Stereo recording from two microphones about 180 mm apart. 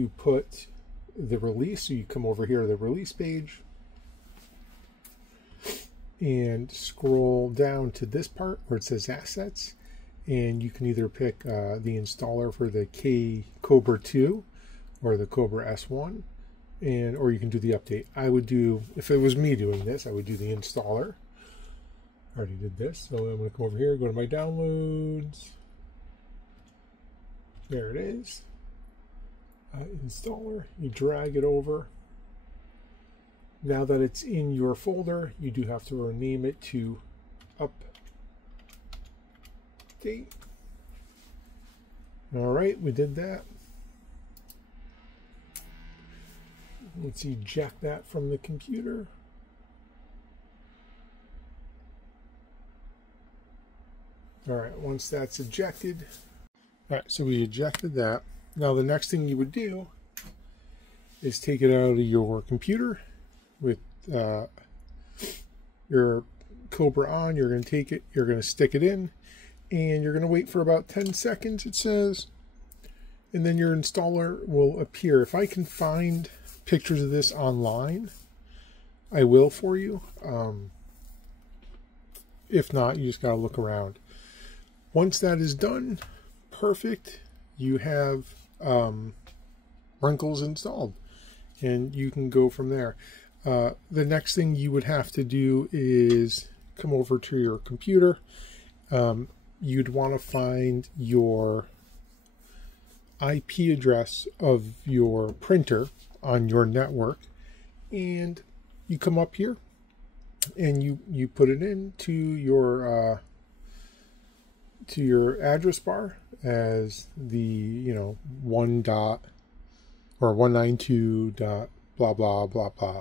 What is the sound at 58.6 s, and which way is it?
Speech, 30° left (ahead or behind).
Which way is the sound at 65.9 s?
55° left (ahead or behind).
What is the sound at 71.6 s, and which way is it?
Speech, 30° left (ahead or behind).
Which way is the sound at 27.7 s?
50° left (ahead or behind).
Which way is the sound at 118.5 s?
35° left (ahead or behind).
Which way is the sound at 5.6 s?
55° left (ahead or behind).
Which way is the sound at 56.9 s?
35° left (ahead or behind).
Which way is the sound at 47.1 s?
50° left (ahead or behind).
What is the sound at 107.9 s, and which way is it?
Speech, 70° left (ahead or behind).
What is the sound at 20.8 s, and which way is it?
Speech, 60° left (ahead or behind).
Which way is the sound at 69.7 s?
65° left (ahead or behind).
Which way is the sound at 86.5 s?
40° left (ahead or behind).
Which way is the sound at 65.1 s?
50° left (ahead or behind).